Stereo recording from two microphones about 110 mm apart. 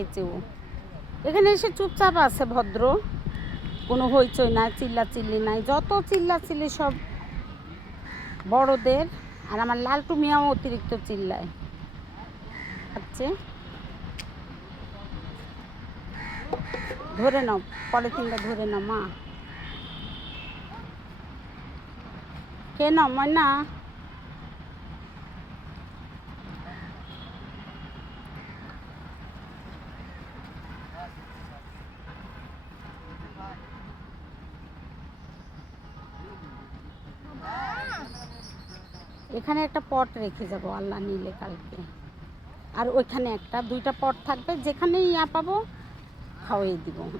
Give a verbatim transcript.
এখানে এসে চুপচাপ আছে, ভদ্র, কোনো হইচই নাই, চিল্লা চিল্লি নাই। যত চিল্লা চিল্লি সব বড়দের, আর আমার লালটু মিয়াও অতিরিক্ত চিল্লায়। আচ্ছা ধরে নাও, পলিথিনটা ধরে নাও মা, কে নাও ময়না। এখানে একটা পট রেখে যাব আল্লাহ নিলে কালকে, আর ওইখানে একটা দুইটা পট থাকবে, যেখানেই ইয়া পাবো খাওয়াই দিব।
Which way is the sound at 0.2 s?
15° right (ahead or behind).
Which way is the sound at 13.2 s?
20° right (ahead or behind).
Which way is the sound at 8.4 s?
20° right (ahead or behind).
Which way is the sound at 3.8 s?
25° right (ahead or behind).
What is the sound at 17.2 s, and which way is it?
Speech, 20° right (ahead or behind).